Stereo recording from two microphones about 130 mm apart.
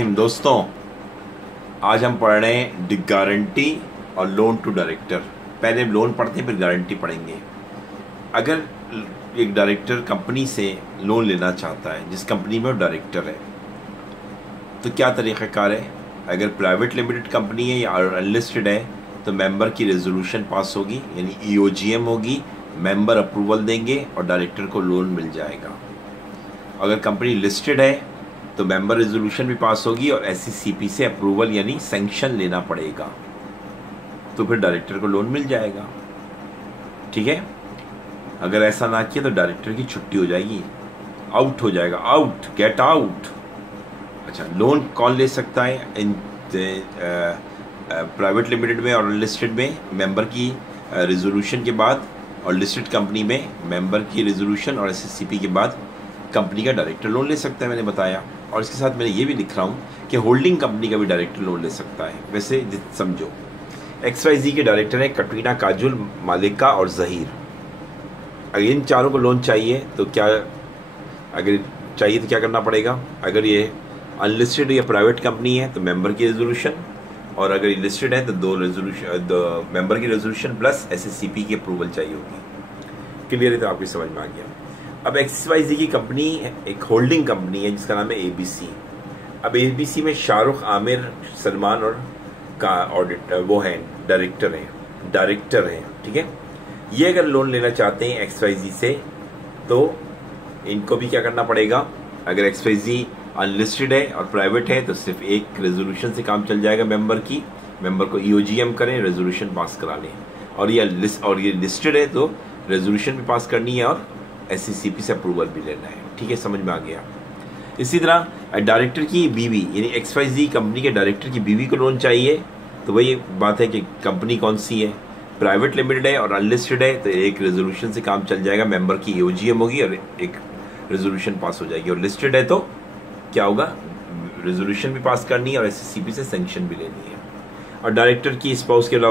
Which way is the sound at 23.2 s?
Centre (ahead or behind).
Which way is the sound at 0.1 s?
5° left (ahead or behind).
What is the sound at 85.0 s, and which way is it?
Speech, 15° right (ahead or behind).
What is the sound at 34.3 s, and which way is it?
Speech, 10° right (ahead or behind).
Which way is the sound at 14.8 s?
5° left (ahead or behind).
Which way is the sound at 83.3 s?
15° right (ahead or behind).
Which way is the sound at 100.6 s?
15° right (ahead or behind).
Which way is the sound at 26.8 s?
Centre (ahead or behind).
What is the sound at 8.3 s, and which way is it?
A man's voice, 5° left (ahead or behind).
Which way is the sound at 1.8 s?
Centre (ahead or behind).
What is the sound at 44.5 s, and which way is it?
Speech, centre (ahead or behind).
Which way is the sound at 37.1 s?
10° right (ahead or behind).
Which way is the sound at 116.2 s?
5° left (ahead or behind).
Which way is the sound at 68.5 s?
5° right (ahead or behind).